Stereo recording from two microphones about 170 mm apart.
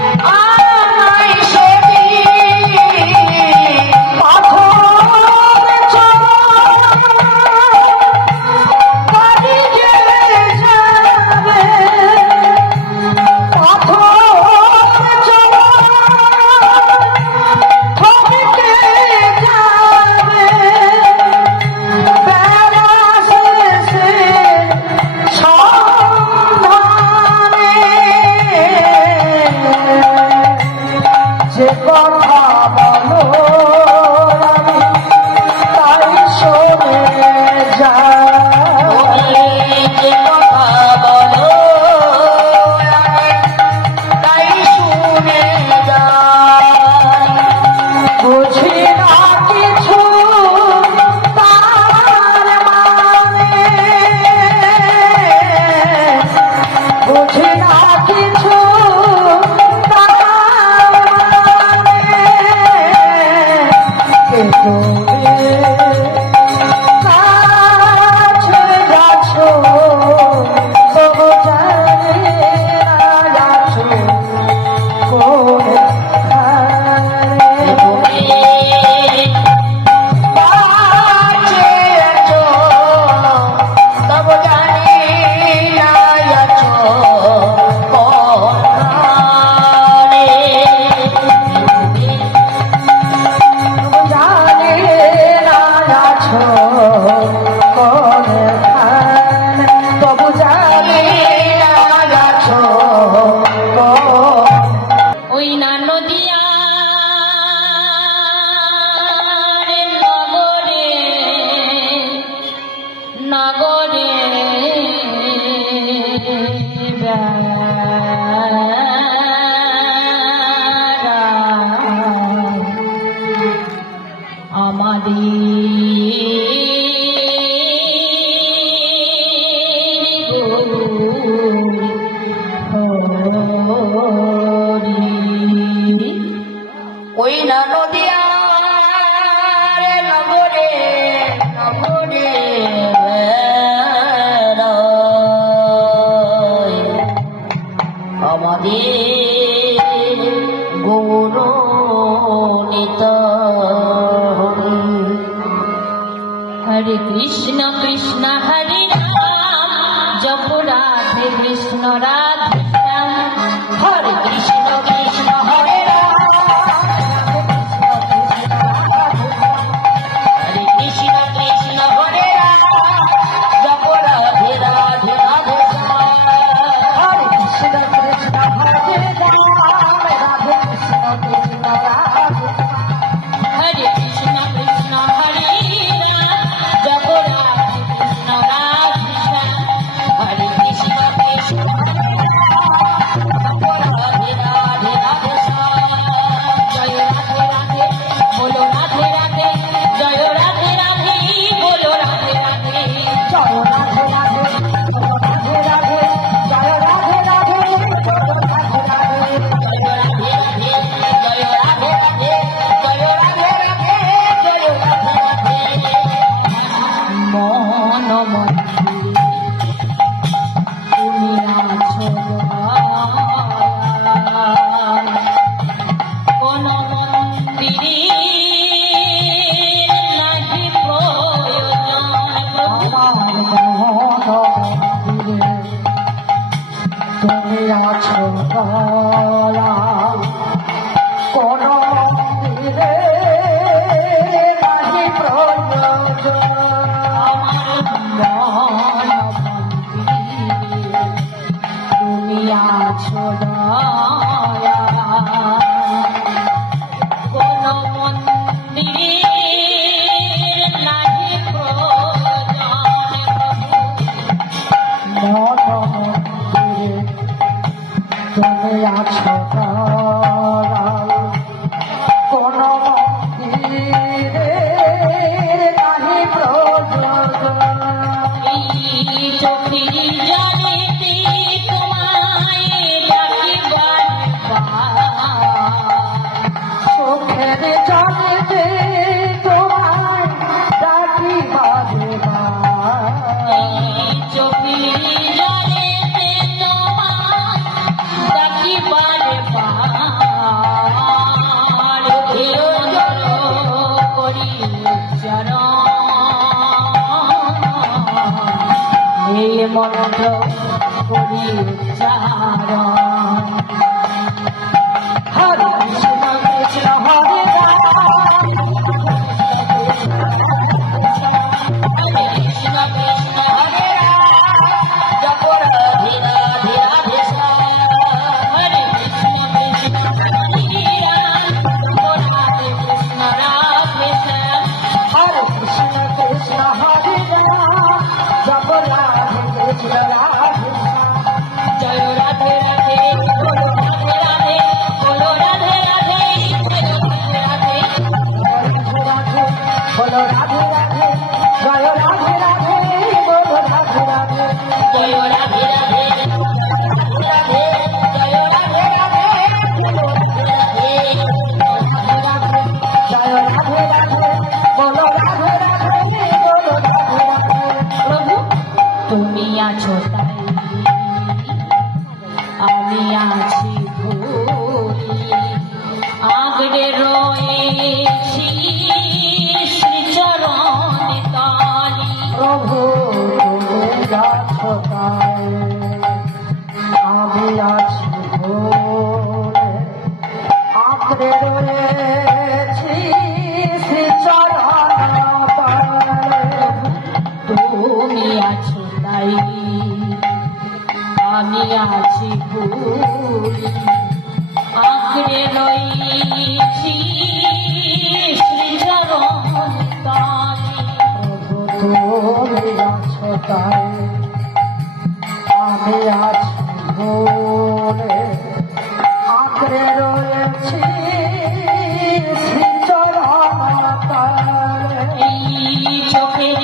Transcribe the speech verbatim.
মন্ত্র করি উচ্চারণ হরে কৃষ্ণ কৃষ্ণ হরে কৃষ্ণ কৃষ্ণ হরে জপ রাধে রাধে রাধে হরে কৃষ্ণ কৃষ্ণ হরে রাধে কৃষ্ণ রাধে হরে কৃষ্ণ কৃষ্ণ হরে জপ রাধে জয় রাধে রাধে বলো রাধে রাধে বলো রাধে রাধে জয় রাধে রাধে বলো রাধে রাধে জয় রাধে রাধে রাধে জয় রাধে রাধে বলো রাধে রাধে জয় রাধে রাধে বলো রাধে রাধে বলো রাধে রাধে প্রভু তুমি আছো তাই আমি আছি ভুলি আগড়ে রয়েছি শ্রীচরণে তালি প্রভু তুমি আছো তাই আমি আছি ভুলি আগড়ে রয়েছি শ্রীচরণে তুমি আছো তাই আমি আছি ভুলি আঁকড়ে রয়েছি শ্রীচরণ তালি তুমি আছো তাই আমি আছি ভুলি আঁকড়ে রয়েছি শ্রীচরণ তালি চোখে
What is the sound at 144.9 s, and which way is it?
Music, 30° right (ahead or behind).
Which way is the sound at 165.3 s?
30° right (ahead or behind).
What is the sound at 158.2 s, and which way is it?
Music, 30° right (ahead or behind).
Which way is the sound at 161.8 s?
30° right (ahead or behind).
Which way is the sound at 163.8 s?
30° right (ahead or behind).